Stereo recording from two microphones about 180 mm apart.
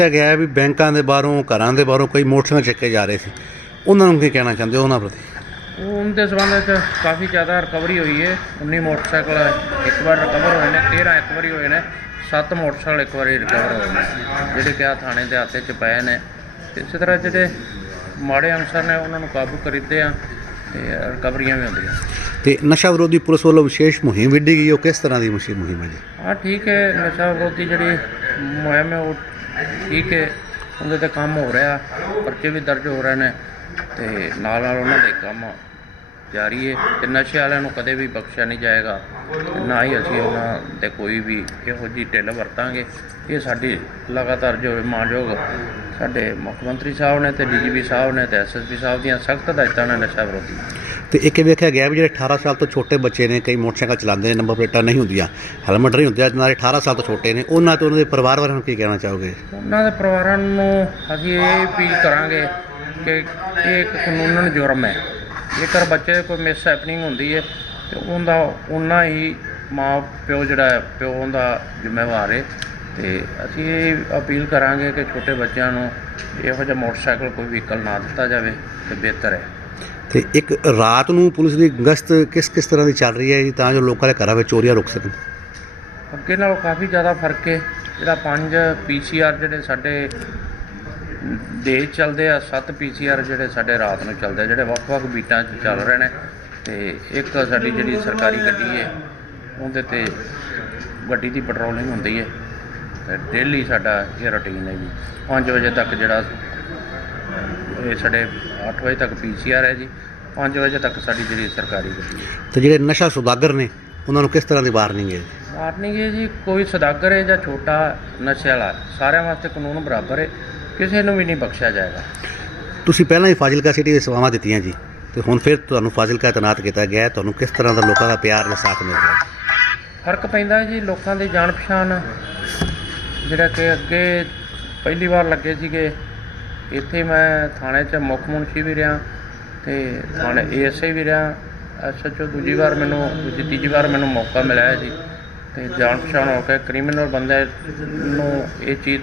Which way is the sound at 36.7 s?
5° right (ahead or behind).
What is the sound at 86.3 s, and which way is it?
Speech, 10° right (ahead or behind).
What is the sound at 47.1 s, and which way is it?
Speech, 10° right (ahead or behind).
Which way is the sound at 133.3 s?
10° right (ahead or behind).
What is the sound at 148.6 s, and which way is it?
Speech, 10° right (ahead or behind).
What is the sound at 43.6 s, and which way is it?
A man's voice, 25° left (ahead or behind).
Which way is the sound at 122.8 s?
10° right (ahead or behind).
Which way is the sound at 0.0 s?
10° right (ahead or behind).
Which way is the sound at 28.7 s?
10° right (ahead or behind).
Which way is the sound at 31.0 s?
5° right (ahead or behind).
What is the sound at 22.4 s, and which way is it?
A man's voice, 10° right (ahead or behind).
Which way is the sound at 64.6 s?
10° right (ahead or behind).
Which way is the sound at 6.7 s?
10° right (ahead or behind).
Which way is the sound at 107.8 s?
10° right (ahead or behind).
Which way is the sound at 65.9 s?
10° right (ahead or behind).